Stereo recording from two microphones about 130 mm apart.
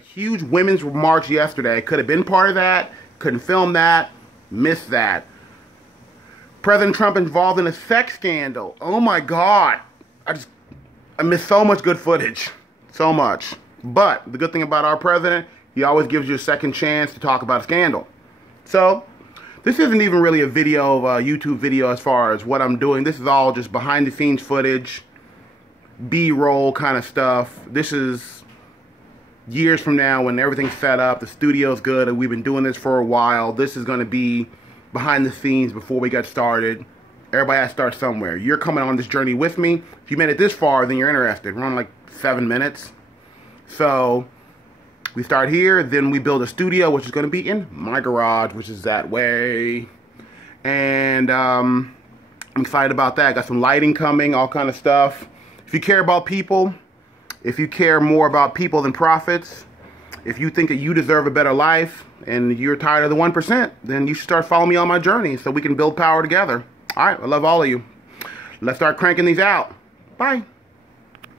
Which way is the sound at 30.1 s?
35° left (ahead or behind).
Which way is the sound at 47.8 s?
25° left (ahead or behind).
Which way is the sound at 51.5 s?
35° left (ahead or behind).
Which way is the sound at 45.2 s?
35° left (ahead or behind).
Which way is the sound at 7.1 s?
30° left (ahead or behind).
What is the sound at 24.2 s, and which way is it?
Speech, 45° left (ahead or behind).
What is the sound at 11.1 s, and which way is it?
Speech, 30° left (ahead or behind).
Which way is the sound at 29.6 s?
45° left (ahead or behind).